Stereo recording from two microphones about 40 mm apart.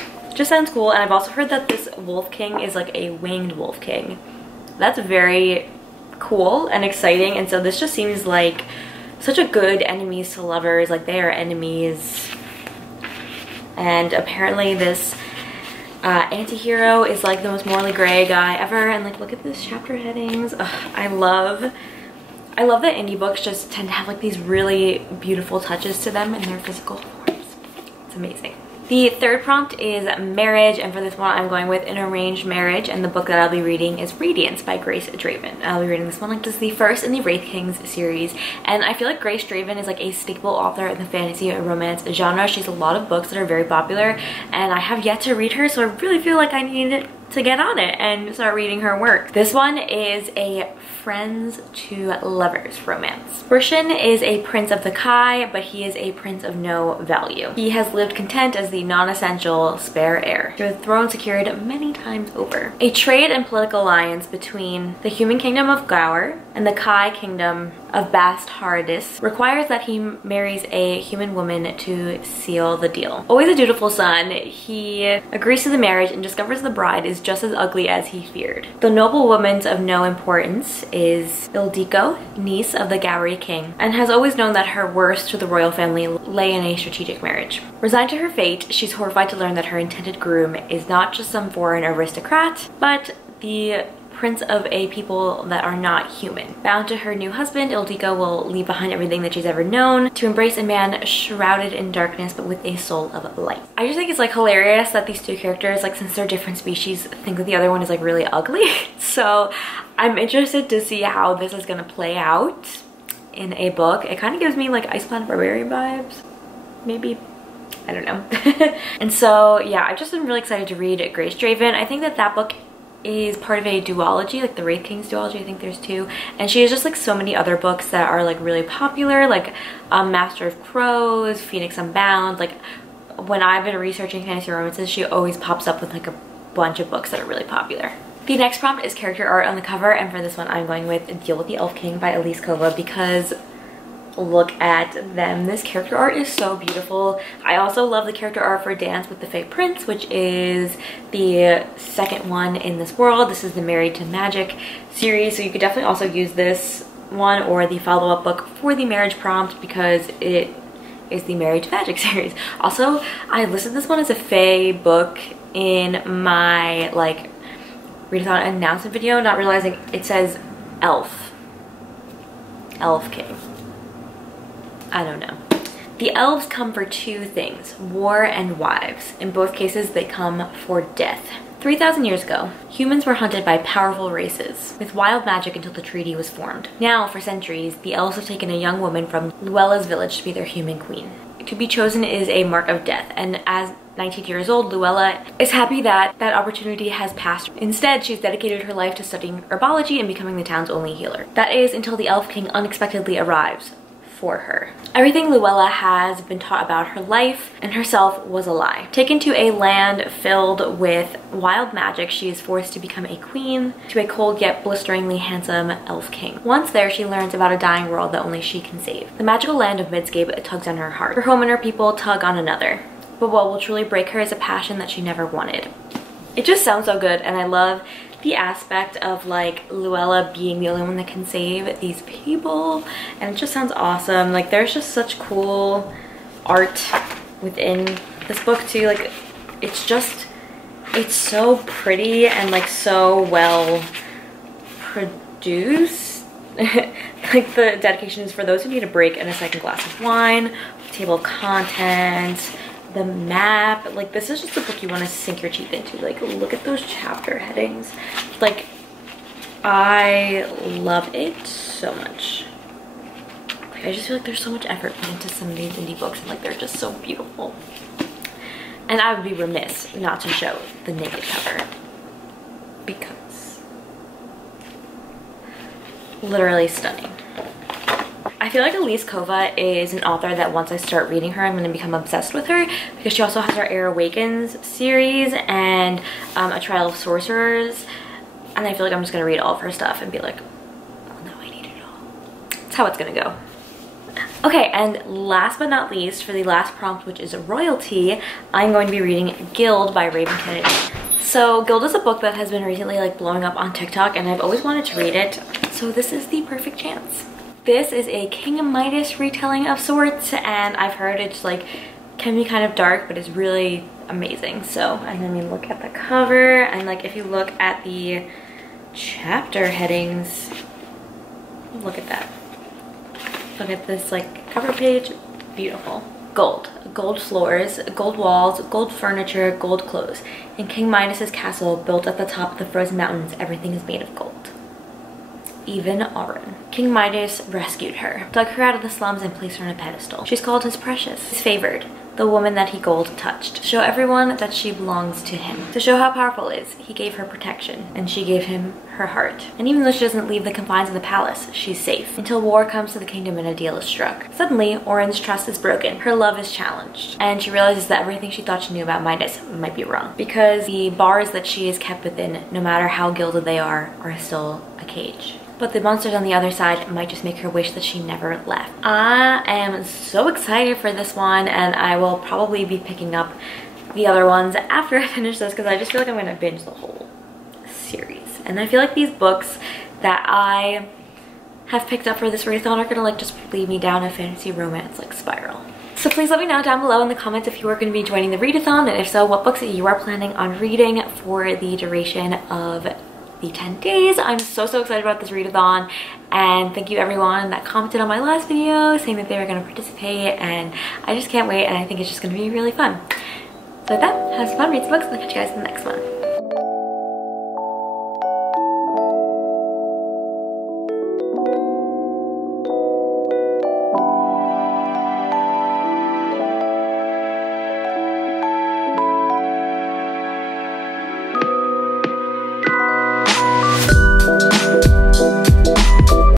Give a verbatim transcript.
Just sounds cool. And I've also heard that this Wolf King is like a winged Wolf King. That's very cool and exciting, and so this just seems like such a good enemies to lovers. Like, they are enemies. And apparently this uh, anti-hero is like the most morally gray guy ever. And like, look at this chapter headings. Ugh, I love I love that indie books just tend to have like these really beautiful touches to them in their physical forms. It's amazing. The third prompt is marriage, and for this one I'm going with an arranged marriage, and the book that I'll be reading is Radiance by Grace Draven. I'll be reading this one. Like, this is the first in the Wraith Kings series, and I feel like Grace Draven is like a staple author in the fantasy and romance genre. She has a lot of books that are very popular, and I have yet to read her, so I really feel like I need to get on it and start reading her work. This one is a friends to lovers romance. Roshan is a prince of the Kai, but he is a prince of no value. He has lived content as the non-essential spare heir, to a throne secured many times over. A trade and political alliance between the human kingdom of Gaur and the Kai kingdom of Bast Hardis requires that he marries a human woman to seal the deal. Always a dutiful son, he agrees to the marriage and discovers the bride is just as ugly as he feared. The noble woman's of no importance is Ildiko, niece of the Gauri king, and has always known that her worst to the royal family lay in a strategic marriage. Resigned to her fate, she's horrified to learn that her intended groom is not just some foreign aristocrat, but the prince of a people that are not human. Bound to her new husband, Ildiko will leave behind everything that she's ever known to embrace a man shrouded in darkness but with a soul of light. I just think it's like hilarious that these two characters, like, since they're different species, think that the other one is like really ugly. So I'm interested to see how this is gonna play out in a book. It kind of gives me like Ice Planet Barbarian vibes, maybe. I don't know. And so yeah, I've just been really excited to read Grace Draven. I think that that book is part of a duology, like the Wraith Kings duology. I think there's two, and she has just like so many other books that are like really popular, like um, Master of Crows, Phoenix Unbound. Like, when I've been researching fantasy romances, she always pops up with like a bunch of books that are really popular. The next prompt is character art on the cover, and for this one I'm going with Deal with the Elf King by Elise Kova, because look at them. This character art is so beautiful. I also love the character art for Dance with the Fae Prince, which is the second one in this world. This is the Married to Magic series, so you could definitely also use this one or the follow-up book for the marriage prompt, because it is the Married to Magic series. Also, I listed this one as a Fae book in my like readathon announcement video, not realizing it says Elf. Elf King. I don't know. The elves come for two things, war and wives. In both cases, they come for death. three thousand years ago, humans were hunted by powerful races with wild magic until the treaty was formed. Now, for centuries, the elves have taken a young woman from Luella's village to be their human queen. To be chosen is a mark of death, and as nineteen years old, Luella is happy that that opportunity has passed. Instead, she's dedicated her life to studying herbology and becoming the town's only healer. That is until the Elf King unexpectedly arrives for her. Everything Luella has been taught about her life and herself was a lie. Taken to a land filled with wild magic, she is forced to become a queen to a cold yet blisteringly handsome Elf King. Once there, she learns about a dying world that only she can save. The magical land of Midscape tugs on her heart. Her home and her people tug on another. But what will truly break her is a passion that she never wanted. it just sounds so good, and I love the aspect of like Luella being the only one that can save these people, and it just sounds awesome. Like there's just such cool art within this book too. Like it's just, it's so pretty and like so well produced. Like the dedication is for those who need a break and a second glass of wine, table of contents, the map. Like this is just a book you want to sink your teeth into. Like look at those chapter headings. Like I love it so much. Like I just feel like there's so much effort put into some of these indie books, and like they're just so beautiful. And I would be remiss not to show the naked cover, because literally stunning. I feel like Elise Kova is an author that once I start reading her, I'm going to become obsessed with her, because she also has her Air Awakens series and um, A Trial of Sorcerers, and I feel like I'm just going to read all of her stuff and be like, oh no, I need it all. That's how it's going to go. Okay, and last but not least, for the last prompt, which is royalty, I'm going to be reading Guild by Raven Kennedy. So Guild is a book that has been recently like blowing up on TikTok, and I've always wanted to read it, so this is the perfect chance. This is a King Midas retelling of sorts, and I've heard it's like can be kind of dark, but it's really amazing. So, and I mean, look at the cover, and like if you look at the chapter headings, look at that. Look at this like cover page, beautiful. Gold, gold floors, gold walls, gold furniture, gold clothes. In King Midas's castle, built at the top of the frozen mountains, everything is made of gold. Even Auron. King Midas rescued her, dug her out of the slums, and placed her on a pedestal. She's called his precious, his favored, the woman that he gold touched. To show everyone that she belongs to him. To show how powerful he is, he gave her protection, and she gave him her heart. And even though she doesn't leave the confines of the palace, she's safe until war comes to the kingdom and a deal is struck. Suddenly, Auron's trust is broken. Her love is challenged, and she realizes that everything she thought she knew about Midas might be wrong, because the bars that she is kept within, no matter how gilded they are, are still a cage. But the monsters on the other side might just make her wish that she never left. I am so excited for this one, and I will probably be picking up the other ones after I finish this, because I just feel like I'm going to binge the whole series. And I feel like these books that I have picked up for this readathon are going to like just lead me down a fantasy romance like spiral. So please let me know down below in the comments if you are going to be joining the readathon, and if so, what books that you are planning on reading for the duration of the ten days. I'm so so excited about this readathon, and thank you everyone that commented on my last video saying that they were going to participate, and I just can't wait, and I think it's just going to be really fun. So with that, have some fun, read some books, and I'll catch you guys in the next one.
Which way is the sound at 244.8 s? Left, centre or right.
Centre.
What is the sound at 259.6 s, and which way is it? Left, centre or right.
A woman's voice, centre.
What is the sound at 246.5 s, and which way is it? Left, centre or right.
A woman's voice, centre.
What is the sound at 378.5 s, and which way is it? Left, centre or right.
A woman's voice, centre.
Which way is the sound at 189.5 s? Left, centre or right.
Centre.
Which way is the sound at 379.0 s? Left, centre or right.
Centre.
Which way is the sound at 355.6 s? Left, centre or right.
Centre.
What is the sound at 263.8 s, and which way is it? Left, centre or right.
Speech, centre.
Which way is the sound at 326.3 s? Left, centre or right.
Centre.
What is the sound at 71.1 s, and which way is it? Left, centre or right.
Speech, centre.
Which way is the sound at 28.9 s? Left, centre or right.
Centre.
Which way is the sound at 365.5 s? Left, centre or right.
Centre.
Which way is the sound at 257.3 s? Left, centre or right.
Centre.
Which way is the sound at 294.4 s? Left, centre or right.
Centre.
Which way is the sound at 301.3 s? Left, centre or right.
Centre.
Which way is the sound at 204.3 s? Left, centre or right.
Centre.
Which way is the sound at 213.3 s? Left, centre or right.
Centre.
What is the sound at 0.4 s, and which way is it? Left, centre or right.
Speech, centre.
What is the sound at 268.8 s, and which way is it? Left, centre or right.
Speech, centre.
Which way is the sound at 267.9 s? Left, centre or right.
Left.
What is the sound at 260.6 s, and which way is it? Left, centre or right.
Speech, centre.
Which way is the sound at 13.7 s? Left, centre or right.
Centre.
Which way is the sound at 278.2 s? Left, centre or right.
Centre.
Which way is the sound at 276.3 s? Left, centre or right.
Centre.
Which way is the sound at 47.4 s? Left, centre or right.
Centre.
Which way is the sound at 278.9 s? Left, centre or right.
Centre.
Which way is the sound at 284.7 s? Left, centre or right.
Centre.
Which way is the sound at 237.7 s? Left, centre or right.
Centre.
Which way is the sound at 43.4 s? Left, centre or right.
Centre.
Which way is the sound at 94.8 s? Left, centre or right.
Centre.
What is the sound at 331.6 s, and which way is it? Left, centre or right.
A woman's voice, centre.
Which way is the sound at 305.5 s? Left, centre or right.
Left.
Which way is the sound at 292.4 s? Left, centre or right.
Centre.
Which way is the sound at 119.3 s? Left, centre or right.
Centre.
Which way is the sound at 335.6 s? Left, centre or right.
Centre.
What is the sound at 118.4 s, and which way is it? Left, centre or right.
A woman's voice, centre.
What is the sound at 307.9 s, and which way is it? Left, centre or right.
A woman's voice, centre.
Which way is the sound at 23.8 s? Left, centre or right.
Centre.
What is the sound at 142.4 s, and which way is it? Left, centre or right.
Speech, centre.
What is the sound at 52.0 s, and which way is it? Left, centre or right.
A woman's voice, centre.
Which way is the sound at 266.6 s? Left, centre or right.
Centre.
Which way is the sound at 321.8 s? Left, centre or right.
Centre.